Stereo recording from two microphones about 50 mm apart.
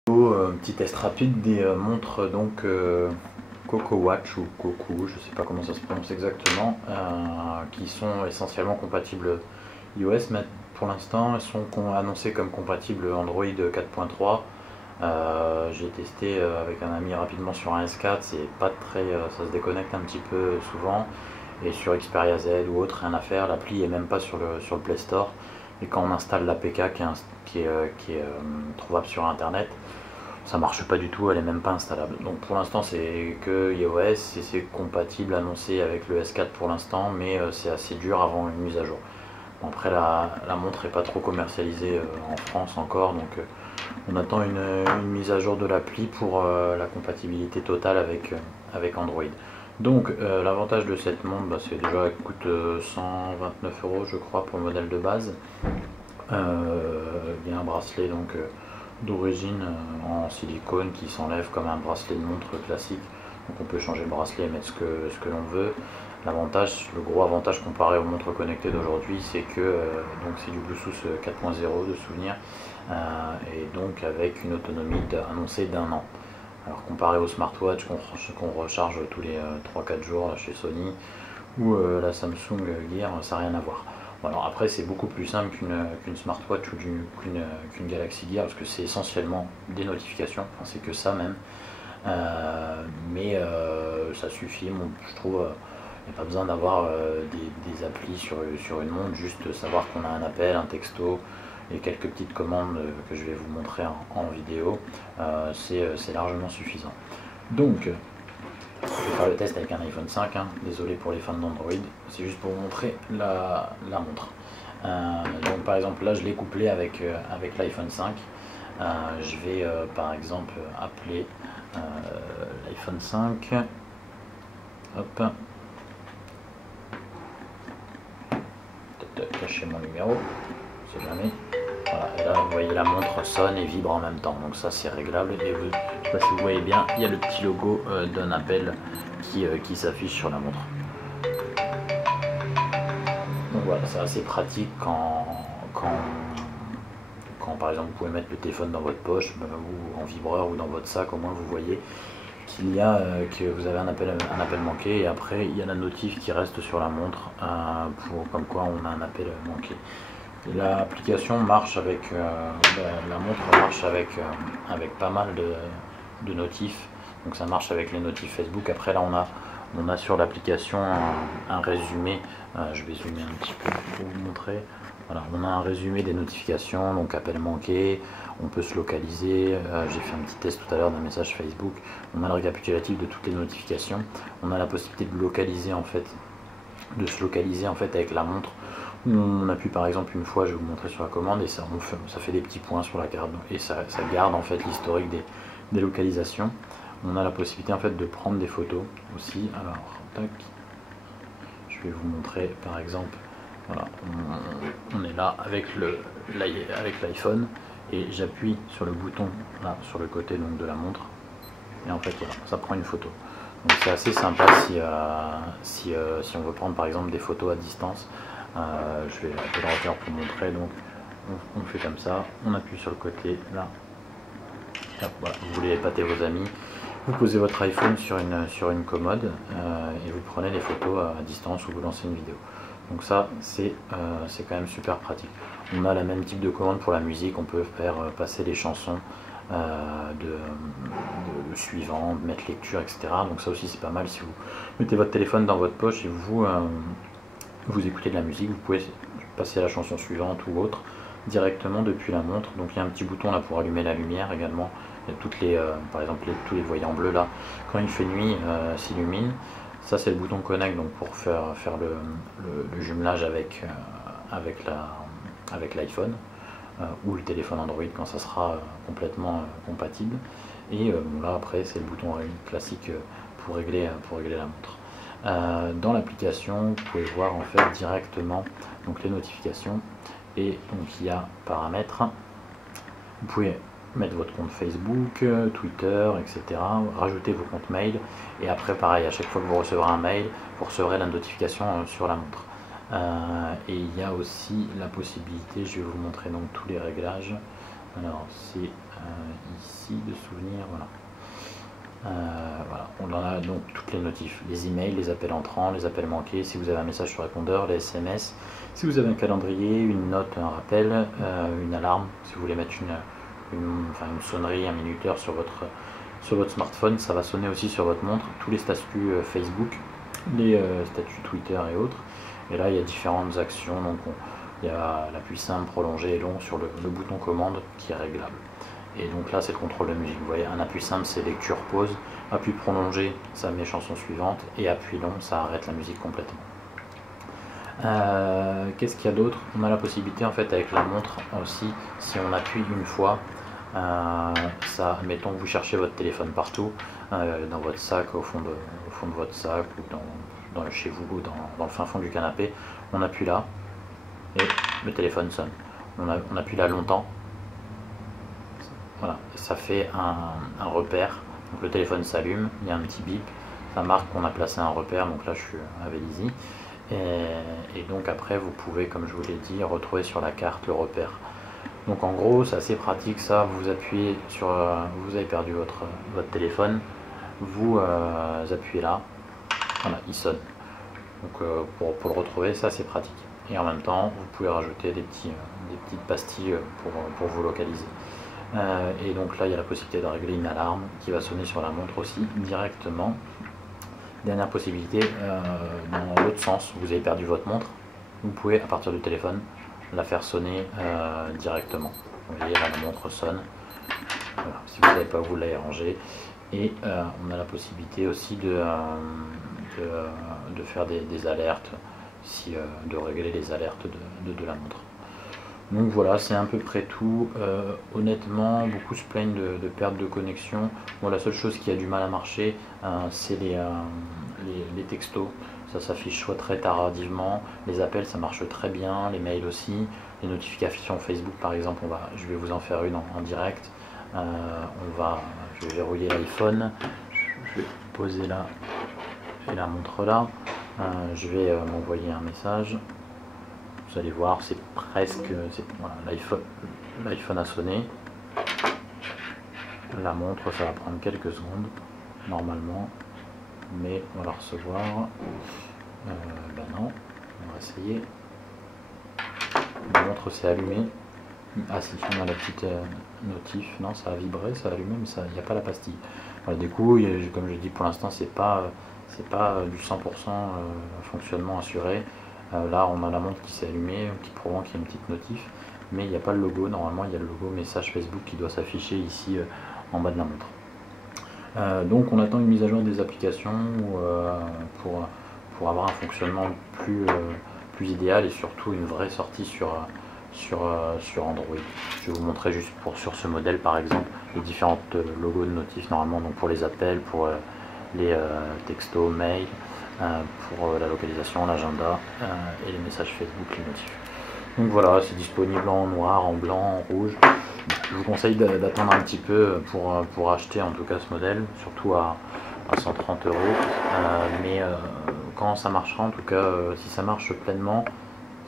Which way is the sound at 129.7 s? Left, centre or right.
Centre.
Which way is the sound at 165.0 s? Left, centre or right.
Centre.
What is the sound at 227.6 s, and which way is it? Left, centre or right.
Speech, right.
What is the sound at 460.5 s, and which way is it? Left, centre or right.
Speech, centre.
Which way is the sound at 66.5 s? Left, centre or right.
Right.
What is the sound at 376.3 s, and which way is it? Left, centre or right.
Speech, right.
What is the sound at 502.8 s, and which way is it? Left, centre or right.
Speech, right.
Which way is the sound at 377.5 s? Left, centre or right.
Centre.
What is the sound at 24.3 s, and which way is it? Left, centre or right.
Speech, centre.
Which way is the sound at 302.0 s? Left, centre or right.
Right.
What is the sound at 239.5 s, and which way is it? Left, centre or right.
Speech, centre.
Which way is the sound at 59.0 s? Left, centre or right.
Centre.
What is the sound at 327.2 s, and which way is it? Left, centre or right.
Speech, right.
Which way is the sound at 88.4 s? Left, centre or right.
Right.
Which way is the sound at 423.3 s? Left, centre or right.
Centre.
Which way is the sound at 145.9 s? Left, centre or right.
Centre.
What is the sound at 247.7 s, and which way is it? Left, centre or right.
Speech, right.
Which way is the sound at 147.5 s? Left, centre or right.
Right.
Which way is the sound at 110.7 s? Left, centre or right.
Centre.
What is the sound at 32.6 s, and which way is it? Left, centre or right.
Speech, right.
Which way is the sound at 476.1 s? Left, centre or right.
Centre.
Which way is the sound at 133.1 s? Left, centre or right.
Right.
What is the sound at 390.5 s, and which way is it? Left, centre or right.
Speech, right.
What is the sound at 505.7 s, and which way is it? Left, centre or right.
Speech, centre.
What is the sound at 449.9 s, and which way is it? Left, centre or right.
Speech, centre.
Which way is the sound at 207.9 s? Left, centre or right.
Right.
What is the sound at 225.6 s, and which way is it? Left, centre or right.
Speech, centre.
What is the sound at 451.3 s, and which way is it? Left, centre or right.
Speech, right.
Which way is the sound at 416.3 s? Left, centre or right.
Centre.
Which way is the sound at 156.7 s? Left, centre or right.
Centre.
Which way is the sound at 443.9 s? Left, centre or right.
Right.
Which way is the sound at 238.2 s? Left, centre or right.
Right.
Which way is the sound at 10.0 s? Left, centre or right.
Centre.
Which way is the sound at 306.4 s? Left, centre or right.
Right.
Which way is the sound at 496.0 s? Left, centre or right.
Centre.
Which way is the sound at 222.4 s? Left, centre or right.
Right.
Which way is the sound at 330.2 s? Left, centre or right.
Centre.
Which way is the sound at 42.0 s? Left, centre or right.
Centre.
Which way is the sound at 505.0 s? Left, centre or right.
Right.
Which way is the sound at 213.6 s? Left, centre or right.
Centre.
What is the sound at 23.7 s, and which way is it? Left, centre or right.
Speech, right.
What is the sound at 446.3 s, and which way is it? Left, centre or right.
Speech, centre.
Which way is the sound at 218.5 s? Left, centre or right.
Centre.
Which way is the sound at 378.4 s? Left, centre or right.
Right.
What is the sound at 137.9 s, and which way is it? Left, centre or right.
Speech, right.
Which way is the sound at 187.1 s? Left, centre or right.
Centre.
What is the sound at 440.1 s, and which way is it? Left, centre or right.
Drawer open or close, centre.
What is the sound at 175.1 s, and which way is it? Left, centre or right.
Speech, centre.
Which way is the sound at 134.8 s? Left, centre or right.
Centre.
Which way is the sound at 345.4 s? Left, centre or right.
Right.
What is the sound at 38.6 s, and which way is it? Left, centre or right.
Speech, right.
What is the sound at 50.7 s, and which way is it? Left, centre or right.
Speech, right.